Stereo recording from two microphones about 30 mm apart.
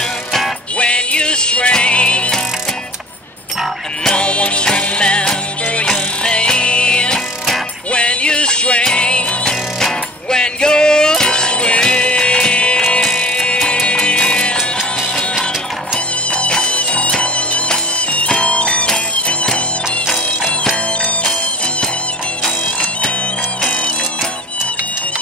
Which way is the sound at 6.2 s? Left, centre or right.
Left.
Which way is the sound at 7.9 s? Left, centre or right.
Left.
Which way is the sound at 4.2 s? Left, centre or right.
Left.